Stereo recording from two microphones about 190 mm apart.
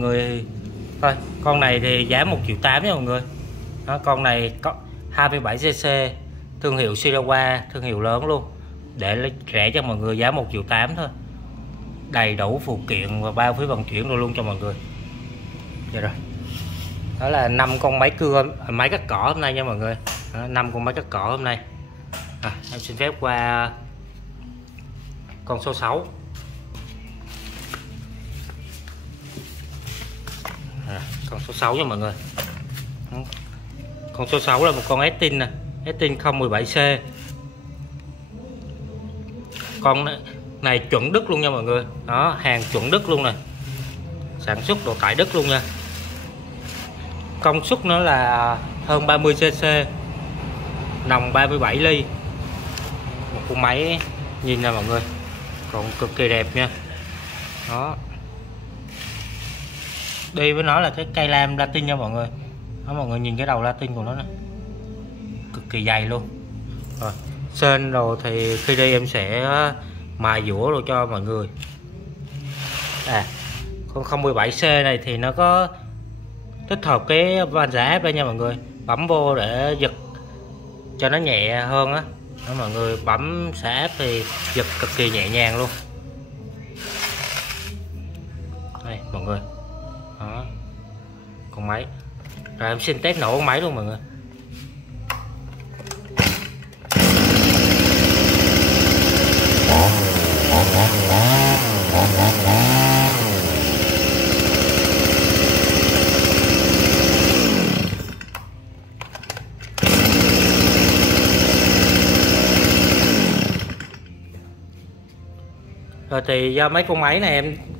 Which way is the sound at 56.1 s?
5° right (ahead or behind).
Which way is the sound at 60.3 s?
5° right (ahead or behind).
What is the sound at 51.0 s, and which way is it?
A man's voice, 5° right (ahead or behind).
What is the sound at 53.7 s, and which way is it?
A man's voice, 5° right (ahead or behind).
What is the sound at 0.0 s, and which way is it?
A man's voice, 15° right (ahead or behind).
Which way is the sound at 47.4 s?
5° right (ahead or behind).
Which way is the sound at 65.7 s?
10° right (ahead or behind).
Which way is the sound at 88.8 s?
5° right (ahead or behind).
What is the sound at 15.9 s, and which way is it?
A man's voice, 15° right (ahead or behind).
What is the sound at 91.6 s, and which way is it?
Speech, 5° right (ahead or behind).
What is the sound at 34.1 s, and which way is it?
Speech, 5° right (ahead or behind).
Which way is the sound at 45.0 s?
5° right (ahead or behind).